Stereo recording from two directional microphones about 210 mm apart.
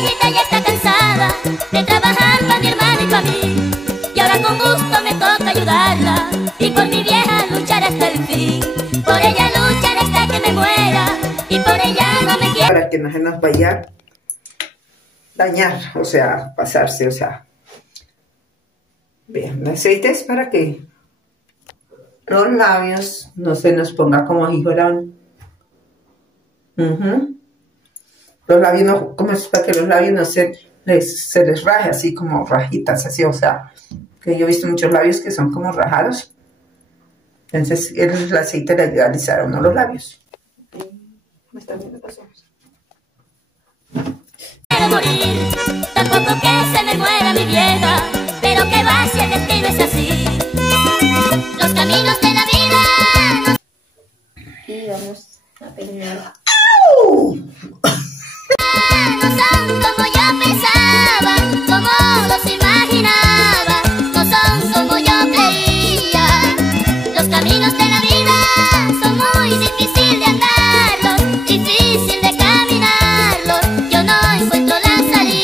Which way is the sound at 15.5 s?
55° left (ahead or behind).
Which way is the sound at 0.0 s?
Centre (ahead or behind).